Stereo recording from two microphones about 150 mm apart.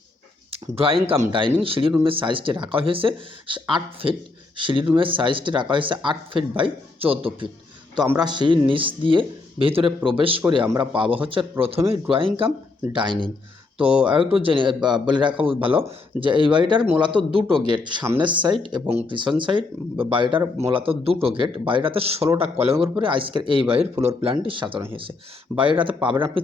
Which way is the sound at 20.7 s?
40° right (ahead or behind).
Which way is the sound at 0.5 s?
40° right (ahead or behind).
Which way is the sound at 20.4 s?
20° right (ahead or behind).